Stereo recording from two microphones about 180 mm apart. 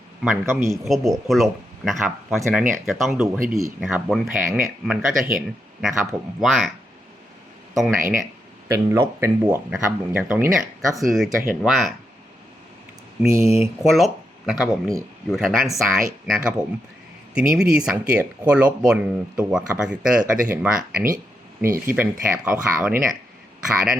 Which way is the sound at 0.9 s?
Centre (ahead or behind).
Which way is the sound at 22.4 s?
5° right (ahead or behind).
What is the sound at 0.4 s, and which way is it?
Speech, 15° right (ahead or behind).